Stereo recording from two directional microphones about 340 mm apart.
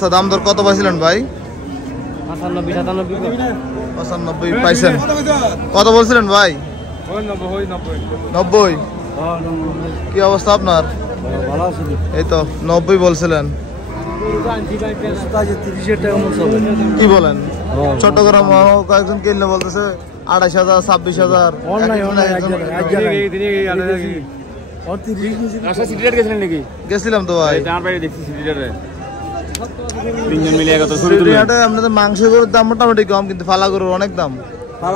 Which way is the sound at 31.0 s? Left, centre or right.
Centre.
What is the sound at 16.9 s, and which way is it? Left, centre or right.
A man's voice, centre.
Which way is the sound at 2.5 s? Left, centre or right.
Centre.